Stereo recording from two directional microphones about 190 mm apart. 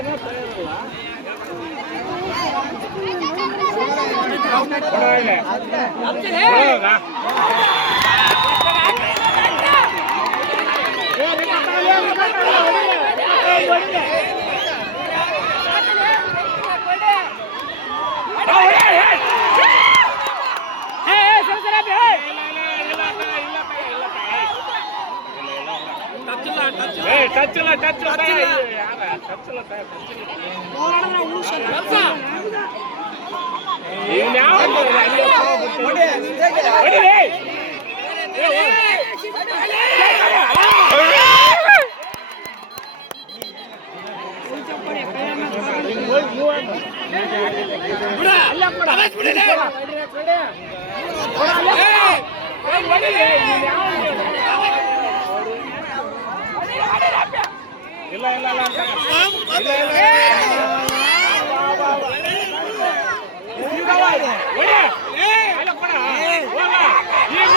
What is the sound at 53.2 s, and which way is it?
Speech, 45° left (ahead or behind).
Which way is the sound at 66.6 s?
40° right (ahead or behind).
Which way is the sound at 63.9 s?
30° right (ahead or behind).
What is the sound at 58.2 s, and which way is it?
Speech, 30° right (ahead or behind).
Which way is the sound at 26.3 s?
40° left (ahead or behind).